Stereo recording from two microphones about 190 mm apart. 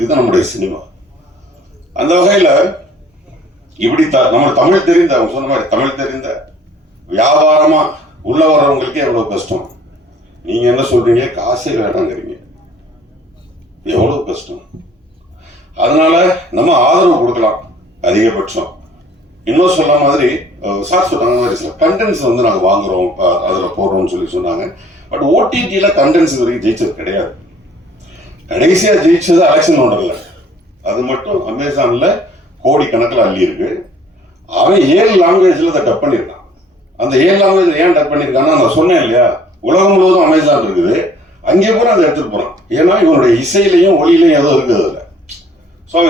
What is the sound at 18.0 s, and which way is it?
A man's voice, 35° right (ahead or behind).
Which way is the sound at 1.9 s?
35° right (ahead or behind).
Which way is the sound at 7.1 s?
40° right (ahead or behind).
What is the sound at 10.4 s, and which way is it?
A man's voice, 35° right (ahead or behind).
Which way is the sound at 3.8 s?
35° right (ahead or behind).